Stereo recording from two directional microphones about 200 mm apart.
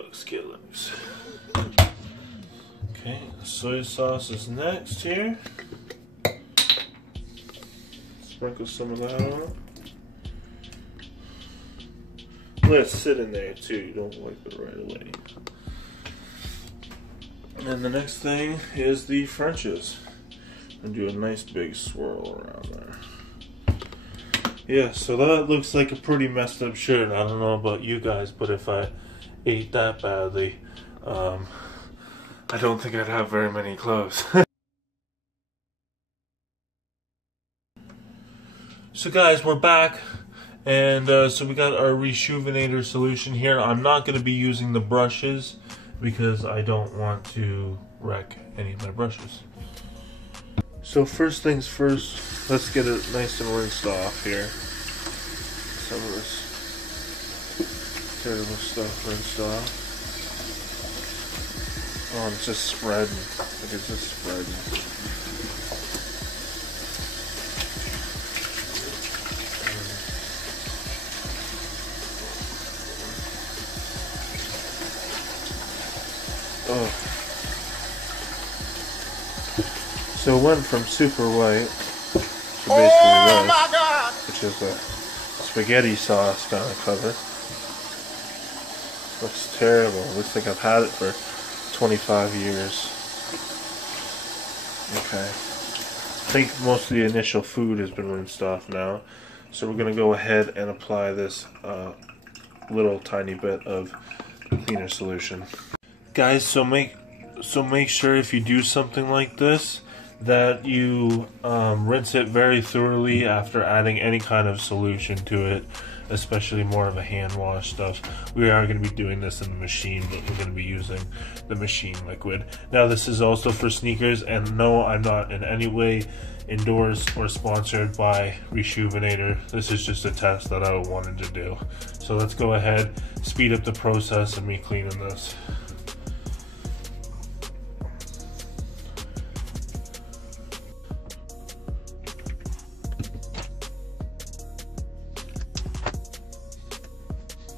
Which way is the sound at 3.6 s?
25° right (ahead or behind).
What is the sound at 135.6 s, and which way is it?
Music, centre (ahead or behind).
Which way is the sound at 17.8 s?
50° right (ahead or behind).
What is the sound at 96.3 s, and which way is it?
Speech, 5° left (ahead or behind).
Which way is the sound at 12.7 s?
45° right (ahead or behind).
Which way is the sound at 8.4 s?
50° right (ahead or behind).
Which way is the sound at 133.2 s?
35° left (ahead or behind).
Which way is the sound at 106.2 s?
40° left (ahead or behind).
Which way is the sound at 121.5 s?
30° left (ahead or behind).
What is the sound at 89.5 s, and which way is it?
Speech, 15° left (ahead or behind).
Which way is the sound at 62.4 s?
5° right (ahead or behind).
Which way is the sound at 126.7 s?
40° left (ahead or behind).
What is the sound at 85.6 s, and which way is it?
Speech, 5° left (ahead or behind).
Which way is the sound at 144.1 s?
Centre (ahead or behind).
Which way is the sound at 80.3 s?
10° left (ahead or behind).